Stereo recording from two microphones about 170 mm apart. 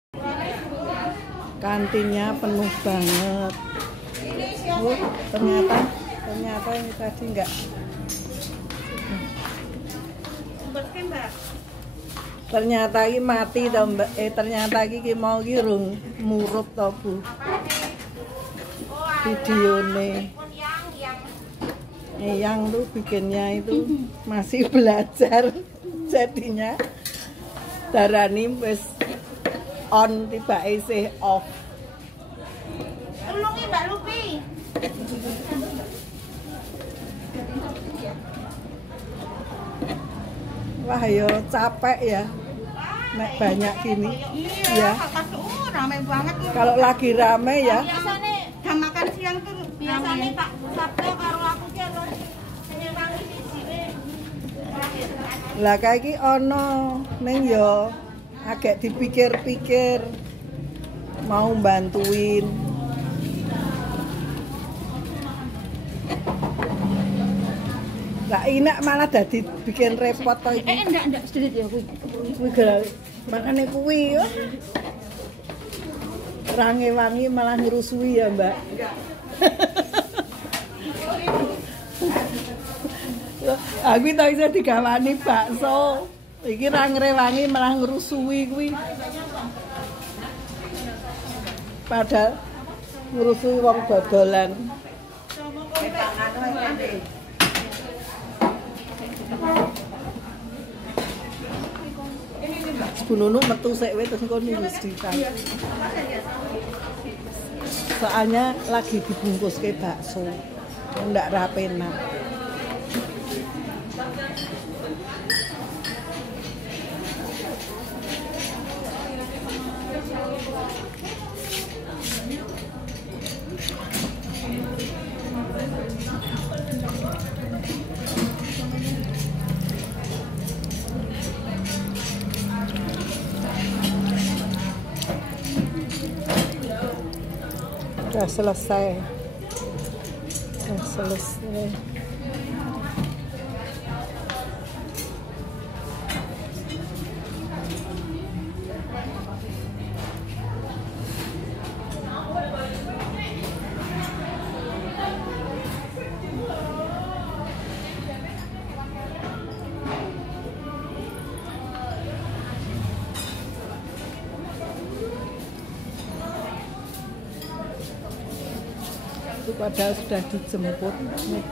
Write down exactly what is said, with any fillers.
Kantinnya penuh banget. Oh, ternyata ternyata ini tadi enggak. Ternyata ini mati toh, Mbak. Eh ternyata ini mau girung murup toh, Bu. Videonya yang tuh bikinnya itu masih belajar, jadinya darani wis on tiba isih off. Tolong Mbak Lupi. Wah yo capek ya, nek banyak gini. Iya. Rame banget. Kalau lagi rame ya. Biasanya jam makan siang tuh biasanya Pak Sabda karo aku ki ono nyewangi sisine. Lah kae iki ono ning yo agak dipikir-pikir mau bantuin. Lah enak malah dadi bikin repot to iki. Eh enggak enggak sedikit ya kuwi. Kuwi gara makane kuwi yo. Range-wangi malah ngerusui ya, Mbak. Aku tak bisa digawani bakso. Iki range-wangi malah ngerusui kuwi. Padahal ngerusui wong dodolan. Bu Nunu metu sik wae terus kon wis ditang. Soalnya lagi dibungkus ke bakso. Ndak rapenak. Udah selesai, udah selesai. Padahal sudah dijemput.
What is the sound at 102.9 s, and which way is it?
Speech, 10° right (ahead or behind).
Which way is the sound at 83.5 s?
5° right (ahead or behind).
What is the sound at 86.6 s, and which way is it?
A woman's voice, 5° right (ahead or behind).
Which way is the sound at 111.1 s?
Centre (ahead or behind).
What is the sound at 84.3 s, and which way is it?
A woman's voice, 5° left (ahead or behind).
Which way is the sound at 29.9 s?
5° right (ahead or behind).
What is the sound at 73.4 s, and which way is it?
A woman's voice, 50° right (ahead or behind).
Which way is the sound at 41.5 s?
10° right (ahead or behind).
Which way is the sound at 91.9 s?
Centre (ahead or behind).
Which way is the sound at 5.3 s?
10° right (ahead or behind).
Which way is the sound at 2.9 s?
10° left (ahead or behind).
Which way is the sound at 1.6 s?
5° right (ahead or behind).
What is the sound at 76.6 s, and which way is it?
A woman's voice, 45° right (ahead or behind).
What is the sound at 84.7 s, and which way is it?
A woman's voice, 5° right (ahead or behind).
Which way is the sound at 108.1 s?
Centre (ahead or behind).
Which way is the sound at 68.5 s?
15° right (ahead or behind).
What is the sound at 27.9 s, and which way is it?
A woman's voice, 5° right (ahead or behind).